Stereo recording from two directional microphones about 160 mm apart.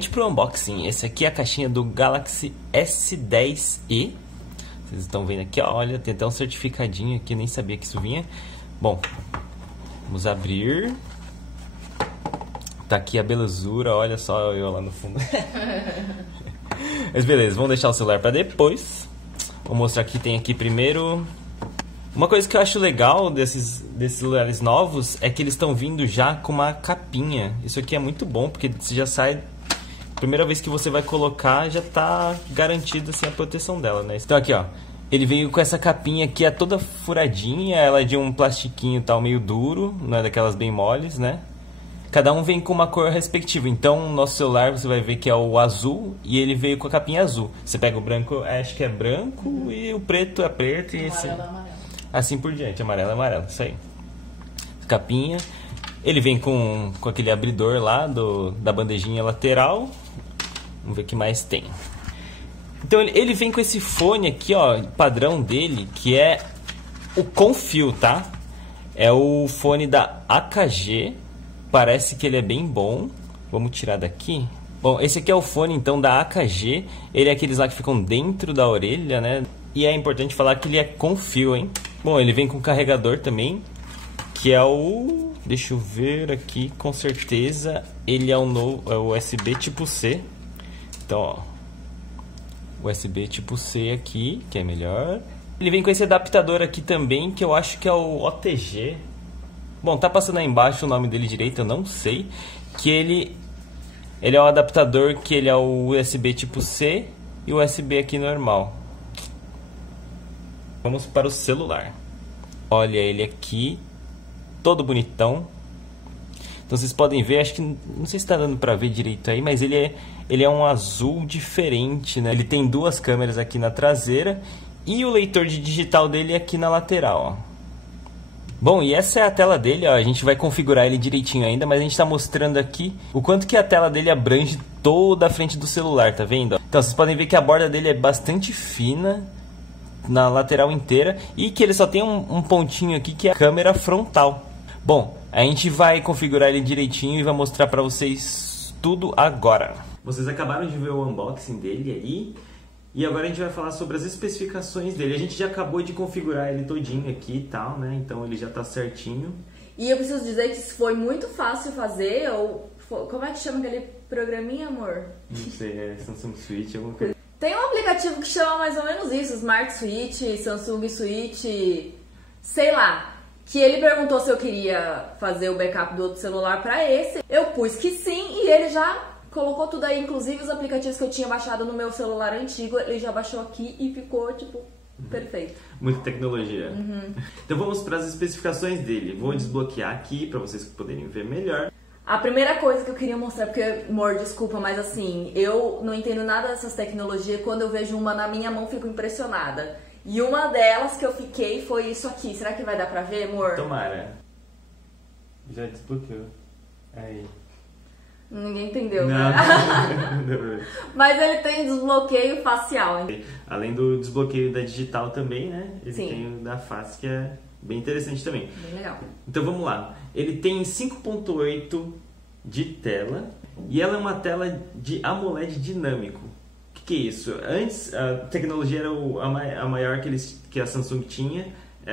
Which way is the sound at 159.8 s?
15° left (ahead or behind).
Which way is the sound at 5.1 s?
35° left (ahead or behind).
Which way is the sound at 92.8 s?
35° left (ahead or behind).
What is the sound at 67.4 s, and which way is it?
Speech, 40° left (ahead or behind).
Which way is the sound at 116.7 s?
40° left (ahead or behind).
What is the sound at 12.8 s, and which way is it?
Speech, 30° left (ahead or behind).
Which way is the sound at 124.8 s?
35° left (ahead or behind).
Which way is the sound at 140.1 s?
25° left (ahead or behind).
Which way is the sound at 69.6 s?
45° left (ahead or behind).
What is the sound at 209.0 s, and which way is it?
Speech, centre (ahead or behind).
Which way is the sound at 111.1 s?
50° left (ahead or behind).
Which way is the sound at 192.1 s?
15° left (ahead or behind).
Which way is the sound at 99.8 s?
35° left (ahead or behind).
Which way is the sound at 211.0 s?
15° left (ahead or behind).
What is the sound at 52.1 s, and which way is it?
Speech, 30° left (ahead or behind).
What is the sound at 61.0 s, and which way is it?
Speech, 35° left (ahead or behind).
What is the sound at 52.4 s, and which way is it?
Speech, 40° left (ahead or behind).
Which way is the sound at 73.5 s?
45° left (ahead or behind).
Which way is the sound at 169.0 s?
15° left (ahead or behind).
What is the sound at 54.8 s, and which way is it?
Speech, 35° left (ahead or behind).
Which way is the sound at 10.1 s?
35° left (ahead or behind).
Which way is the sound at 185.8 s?
Centre (ahead or behind).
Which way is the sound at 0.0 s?
35° left (ahead or behind).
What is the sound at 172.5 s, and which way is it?
A woman's voice, 20° left (ahead or behind).